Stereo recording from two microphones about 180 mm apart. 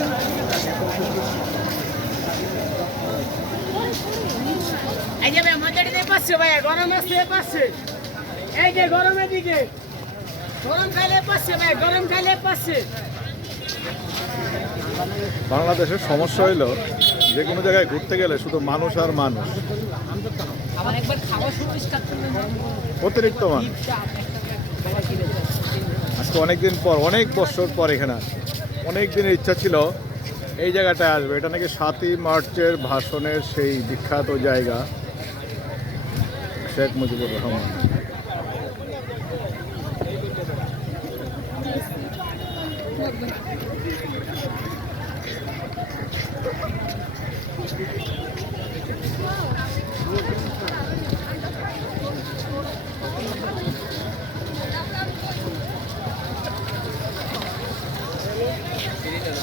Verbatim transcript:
এই যে ভাই আমাদের দিকে পাচ্ছে ভাই গরম আছে পাচ্ছে এই যে গরমের দিকে গরম খাইলে পাচ্ছে ভাই গরম খাইলে পাচ্ছে বাংলাদেশের সমস্যা হইল যে কোনো জায়গায় ঘুরতে গেলে শুধু মানুষ আর মানুষ অতিরিক্ত মানুষ আজকে অনেকদিন পর অনেক বছর পর এখানে আসে অনেক দিনের ইচ্ছা ছিল এই জায়গাটায় আসবে এটা নাকি সাতই মার্চের ভাষণের সেই বিখ্যাত জায়গা শেখ মুজিবুর রহমান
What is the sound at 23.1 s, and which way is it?
Speech, 15° left (ahead or behind).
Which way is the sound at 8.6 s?
65° left (ahead or behind).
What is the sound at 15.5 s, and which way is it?
Speech, 10° left (ahead or behind).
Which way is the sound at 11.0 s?
80° left.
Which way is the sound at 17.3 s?
15° left (ahead or behind).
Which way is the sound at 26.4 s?
15° left (ahead or behind).